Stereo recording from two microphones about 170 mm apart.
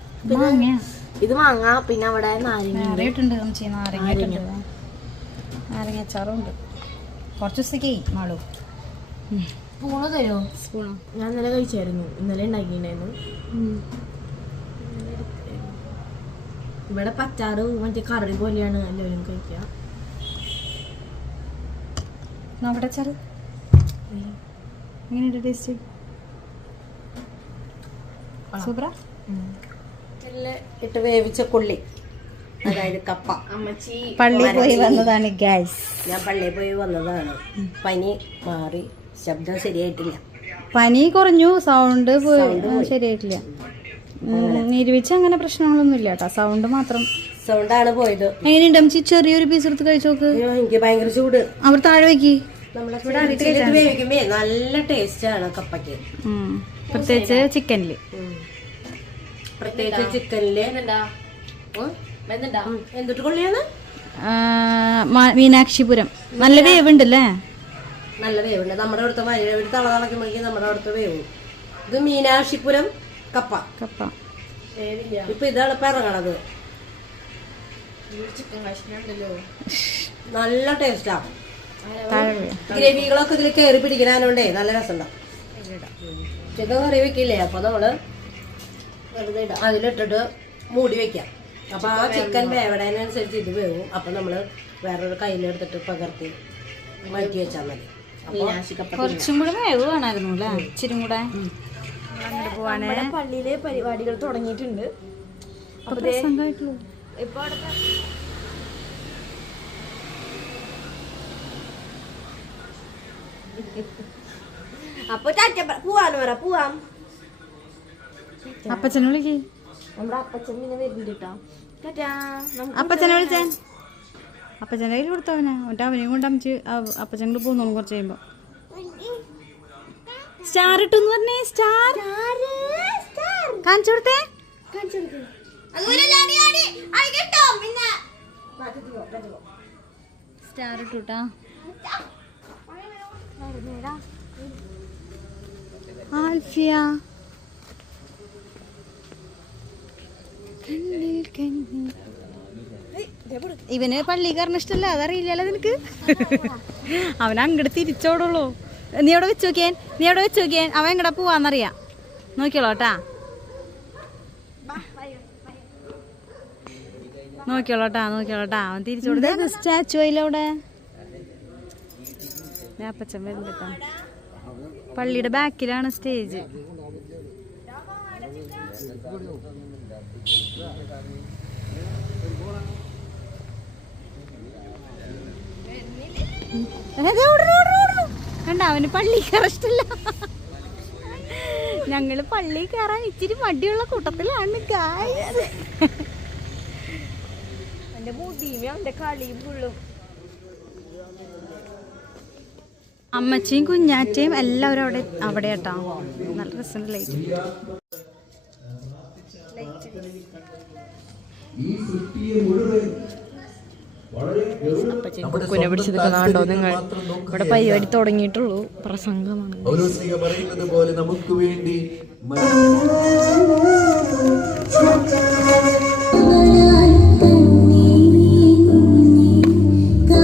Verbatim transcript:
ഇത് മാങ്ങ, പിന്നെ അവിടെ നാരങ്ങ നാരങ്ങാച്ചാറുണ്ട്. കുറച്ച് ദിവസത്തേക്ക് മാളു സ്പൂണ് തരുമോ? സ്പൂണോ? ഞാൻ ഇന്നലെ കഴിച്ചായിരുന്നു, ഇന്നലെ ഉണ്ടാക്കിയിട്ടുണ്ടായിരുന്നു. ഇവിടെ പച്ചാറ് മറ്റേ കറി പോലെയാണ് എല്ലാവരും കഴിക്കുക. നോക്കട്ടെ അച്ചാറ് എങ്ങനെയുണ്ട് ടേസ്റ്റ്? സൂപ്പറാ. ഇട്ട് വേവിച്ച കൊള്ളി, അതായത് കപ്പ. അമ്മച്ചി പള്ളിയിൽ പോയി വന്നതാണ് ഗ്യാസ്. ഞാൻ പള്ളിയിൽ പോയി വന്നതാണ്. പനി മാറി, ശബ്ദം ശരിയായിട്ടില്ല. പനി കുറഞ്ഞു, സൗണ്ട് ശരിയായിട്ടില്ല. നീരുവീഴ്ച അങ്ങനെ പ്രശ്നങ്ങളൊന്നും ഇല്ല കേട്ടോ, സൗണ്ട് മാത്രം. സൗണ്ടാണ് പോയത്. എങ്ങനെയുണ്ട് അമ്മച്ചി? ചെറിയൊരു പീസ് എടുത്ത് കഴിച്ചു നോക്ക്. എനിക്ക് ഭയങ്കര ചൂട്. അവർ താഴെ വെക്കി. വേവിക്കുമ്പോ നല്ല ടേസ്റ്റ് ആണ് കപ്പയ്ക്ക്, പ്രത്യേകിച്ച് ചിക്കനില്. പ്രത്യേകിച്ച് ചിക്കനില് എന്തൊട്ട് കൊള്ളിയാണ്? മീനാക്ഷിപുരം. നല്ല വേവുണ്ടല്ലേ? നല്ല വേവുണ്ട്. നമ്മുടെ അവിടുത്തെ ഒരു തള തളക്കുമ്പോഴേക്കും നമ്മുടെ അവിടുത്തെ വേവും. ഇത് മീനാക്ഷിപുരം കപ്പ. കപ്പ ഇപ്പൊ ഇതാണ് ഇപ്പൊ ഇറങ്ങണത്. നല്ല ടേസ്റ്റാ. ഗ്രവികളൊക്കെ ഇതിൽ കയറി പിടിക്കാനോണ്ടേ നല്ല രസമുണ്ടാവും. ചിക്കൻ കറി വെക്കില്ലേ, അപ്പൊ നമ്മള് വെറുതെ അതിലിട്ടിട്ട് മൂടി വെക്കാം. അപ്പൊ ആ ചിക്കൻ വേവടനുസരിച്ച് ഇത് വേവും. അപ്പൊ നമ്മള് വേറൊരു കയ്യിലെടുത്തിട്ട് പകർത്തി മാറ്റി വെച്ചാൽ മതി. കുറച്ചും കൂടെ വേവ് വേണമായിരുന്നു അല്ലേ? ഇച്ചിരി കൂടെ. പള്ളിയിലെ പരിപാടികൾ തുടങ്ങിയിട്ടുണ്ട്. ഇപ്പൊ അടുത്ത അപ്പൊ പോവാന്ന് പറ. പോവാം. അപ്പച്ചനെ വിളിക്ക്. നമ്മുടെ അപ്പച്ചൻ പിന്നെ വരുന്നുണ്ട് കേട്ടോ. അപ്പച്ചനെ വിളിച്ചാൻ അപ്പച്ചൻ്റെ കയ്യിൽ കൊടുത്തവനാ. എന്നിട്ട് അവനെയും കൊണ്ട് അമ്മച്ച് അപ്പച്ചൻ കൂടെ പോന്നോളും കുറച്ച് കഴിയുമ്പോ. സ്റ്റാർ ഇട്ടെന്ന് പറഞ്ഞേ. സ്റ്റാർ കാണിച്ചു കൊടുത്തേ. സ്റ്റാർ ഇട്ടുട്ടാ. ആൽഫിയ ഇവന് പള്ളി കാരണം ഇഷ്ടല്ല, അതറിയില്ലല്ലോ നിനക്ക്. അവൻ അങ്ങോട്ട് തിരിച്ചോടുള്ളൂ. നീ അവിടെ വെച്ച് നോക്കിയാൻ, നീ അവിടെ വെച്ച് നോക്കിയാൻ. അവൻ എങ്ങടെ പോവാന്നറിയാം. നോക്കിയോളോട്ടാ, നോക്കിയോളോട്ടാ, നോക്കിയോളോട്ടാ. അവൻ തിരിച്ചോട്. സ്റ്റാച്ചു ആയില്ലവിടെ. അപ്പച്ചൻ വരുന്നുണ്ട്. പള്ളിയുടെ ബാക്കിലാണ് സ്റ്റേജ്. കണ്ട, അവന് പള്ളി കയറിഷ്ടല്ല. ഞങ്ങള് പള്ളി കയറാൻ ഇച്ചിരി മടിയുള്ള കൂട്ടത്തിലാണ് ഗായ്സ്. എന്റെ മുടിയും അവന്റെ കളിയും ഫുള്ളും. അമ്മച്ചിയും കുഞ്ഞാറ്റയും എല്ലാവരും അവിടെ അവിടെ കേട്ടോ. നല്ല രസം. ലൈറ്റ് അപ്പച്ചൻ കുക്കുനെ പിടിച്ചത് കാണണ്ടോ നിങ്ങൾ? ഇവിടെ പരിപാടി തുടങ്ങിയിട്ടുള്ളൂ, പ്രസംഗമാണ്. നമുക്ക് വേണ്ടി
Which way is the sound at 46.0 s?
30° right (ahead or behind).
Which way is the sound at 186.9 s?
20° right (ahead or behind).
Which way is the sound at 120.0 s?
5° left (ahead or behind).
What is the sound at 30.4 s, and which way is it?
A woman's voice, 25° left (ahead or behind).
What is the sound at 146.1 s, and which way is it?
Speech, 35° left (ahead or behind).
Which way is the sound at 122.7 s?
25° left (ahead or behind).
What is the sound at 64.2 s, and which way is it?
Speech, 15° right (ahead or behind).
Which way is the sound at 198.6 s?
5° left (ahead or behind).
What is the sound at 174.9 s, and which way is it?
A woman's voice, centre (ahead or behind).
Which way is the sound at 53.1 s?
10° left (ahead or behind).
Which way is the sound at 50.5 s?
15° left (ahead or behind).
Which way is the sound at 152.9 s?
80° left.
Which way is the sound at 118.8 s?
30° left (ahead or behind).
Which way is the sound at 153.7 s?
Centre (ahead or behind).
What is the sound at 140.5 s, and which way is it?
A woman's voice, 55° right (ahead or behind).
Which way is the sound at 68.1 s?
20° left (ahead or behind).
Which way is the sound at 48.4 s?
40° right (ahead or behind).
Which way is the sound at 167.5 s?
5° left (ahead or behind).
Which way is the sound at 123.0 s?
40° left (ahead or behind).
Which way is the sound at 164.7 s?
5° right (ahead or behind).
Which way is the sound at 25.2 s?
30° right (ahead or behind).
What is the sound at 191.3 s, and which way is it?
Speech, 5° right (ahead or behind).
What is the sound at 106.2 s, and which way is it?
A woman's voice, 35° left (ahead or behind).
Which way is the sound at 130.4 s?
40° left (ahead or behind).